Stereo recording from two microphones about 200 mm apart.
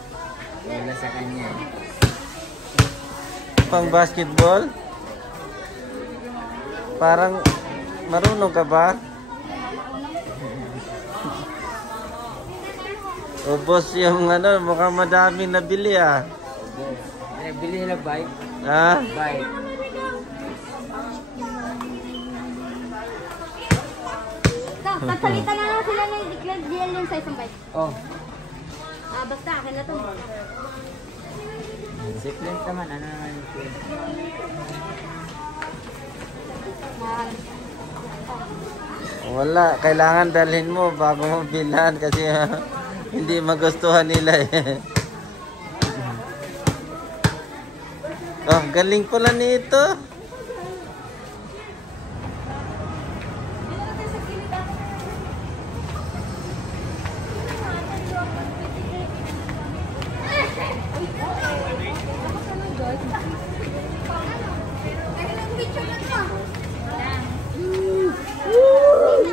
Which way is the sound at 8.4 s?
20° right (ahead or behind).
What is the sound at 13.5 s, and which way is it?
A man's voice, 25° right (ahead or behind).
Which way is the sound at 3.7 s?
25° right (ahead or behind).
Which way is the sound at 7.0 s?
25° right (ahead or behind).